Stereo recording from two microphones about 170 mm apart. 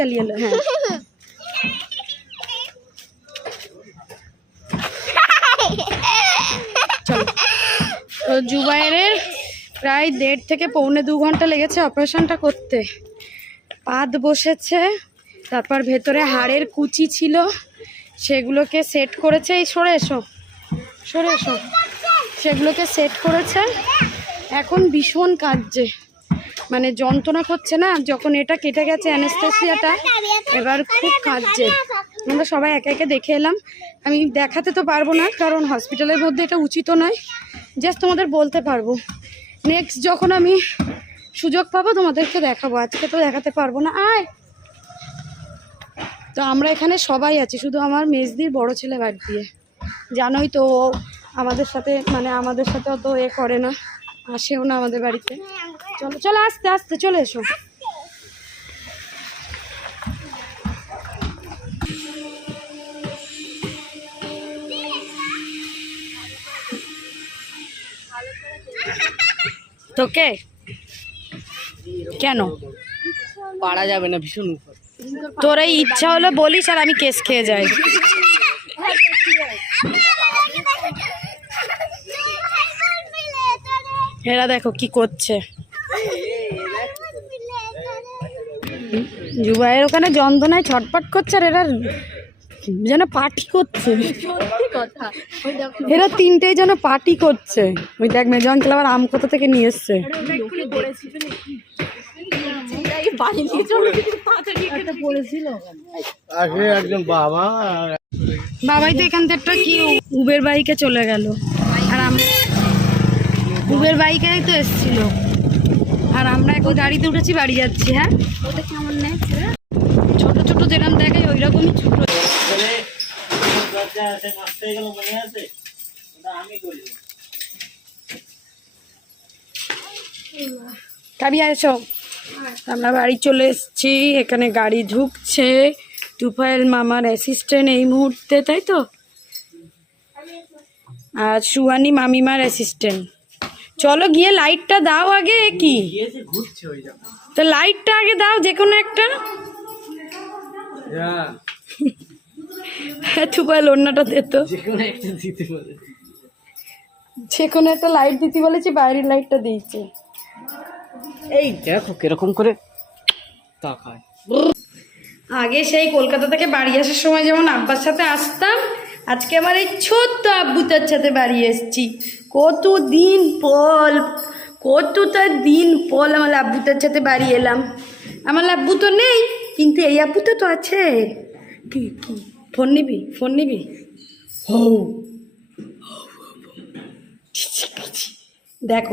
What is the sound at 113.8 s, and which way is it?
Speech, 15° right (ahead or behind).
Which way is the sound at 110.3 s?
5° right (ahead or behind).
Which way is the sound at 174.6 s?
10° right (ahead or behind).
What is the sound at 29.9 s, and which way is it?
A child's voice, 35° left (ahead or behind).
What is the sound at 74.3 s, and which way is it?
Speech, 55° right (ahead or behind).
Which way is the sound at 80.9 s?
85° right.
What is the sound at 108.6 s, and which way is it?
Speech, 15° right (ahead or behind).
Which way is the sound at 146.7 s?
25° left (ahead or behind).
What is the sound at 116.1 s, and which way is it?
Speech, 5° right (ahead or behind).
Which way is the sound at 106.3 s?
25° right (ahead or behind).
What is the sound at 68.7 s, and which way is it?
Belly laugh, 90° right.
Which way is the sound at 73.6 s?
25° right (ahead or behind).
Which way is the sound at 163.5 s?
35° left (ahead or behind).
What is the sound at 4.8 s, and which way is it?
Laughter, 10° left (ahead or behind).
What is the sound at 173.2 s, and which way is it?
Jingle bell, 5° left (ahead or behind).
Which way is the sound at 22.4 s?
15° right (ahead or behind).